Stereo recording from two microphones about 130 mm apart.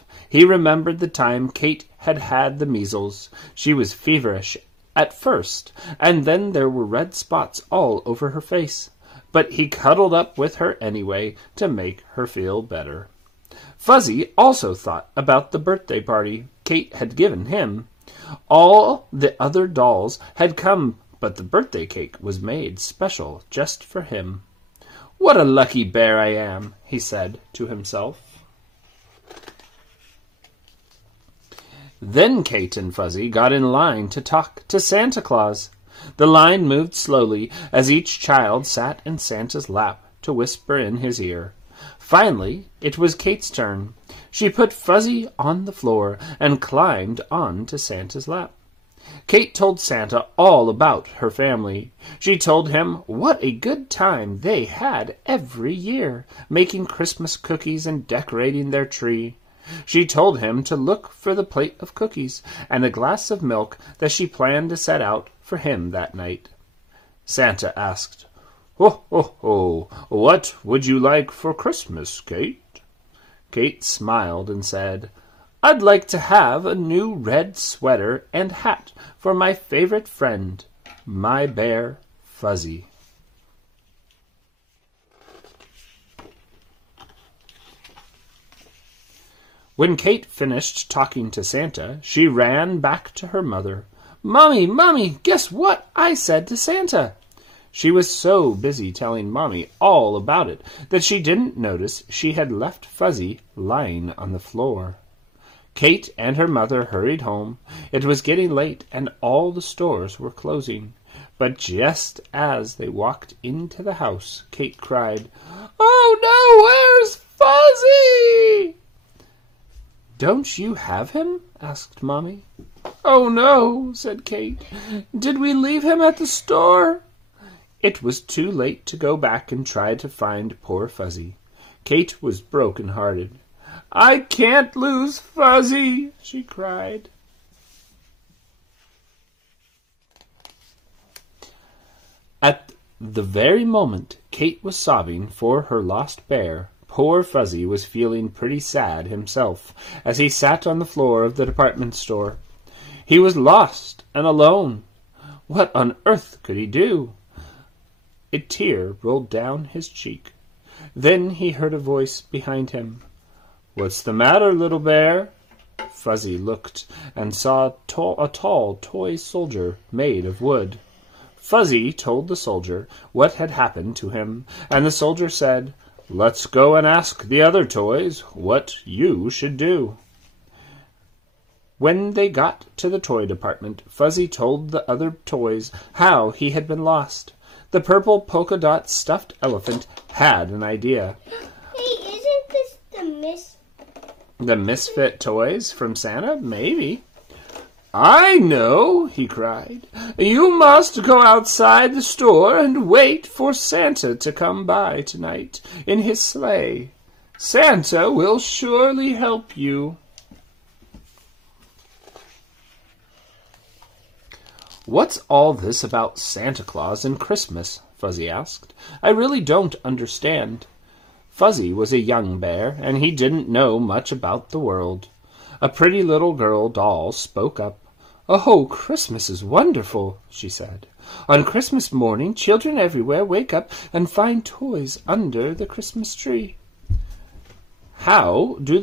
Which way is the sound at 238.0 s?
45° right (ahead or behind).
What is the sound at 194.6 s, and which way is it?
Speech, 45° right (ahead or behind).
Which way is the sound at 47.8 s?
40° right (ahead or behind).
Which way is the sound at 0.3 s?
40° right (ahead or behind).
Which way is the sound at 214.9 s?
35° right (ahead or behind).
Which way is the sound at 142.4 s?
50° right (ahead or behind).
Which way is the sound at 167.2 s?
50° right (ahead or behind).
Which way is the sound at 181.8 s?
50° right (ahead or behind).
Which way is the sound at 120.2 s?
45° right (ahead or behind).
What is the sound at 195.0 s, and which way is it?
Speech, 35° right (ahead or behind).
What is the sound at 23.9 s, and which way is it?
Speech, 40° right (ahead or behind).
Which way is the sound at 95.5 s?
45° right (ahead or behind).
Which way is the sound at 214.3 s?
30° right (ahead or behind).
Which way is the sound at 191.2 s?
65° left (ahead or behind).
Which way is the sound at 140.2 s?
25° left (ahead or behind).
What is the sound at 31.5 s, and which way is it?
Speech, 40° right (ahead or behind).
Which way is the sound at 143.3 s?
50° right (ahead or behind).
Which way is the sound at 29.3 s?
Centre (ahead or behind).